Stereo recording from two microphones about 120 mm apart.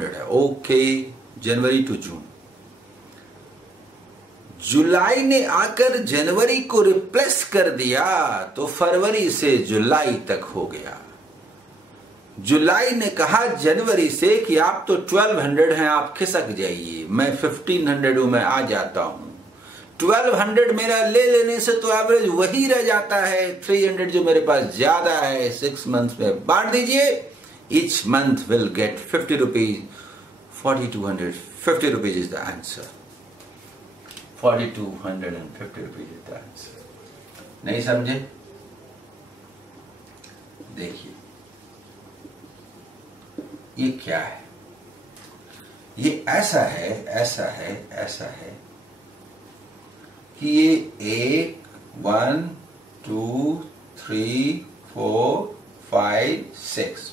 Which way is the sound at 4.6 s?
20° right (ahead or behind).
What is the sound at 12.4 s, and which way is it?
A man's voice, 20° right (ahead or behind).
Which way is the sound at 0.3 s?
20° right (ahead or behind).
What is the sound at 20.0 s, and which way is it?
A man's voice, 15° right (ahead or behind).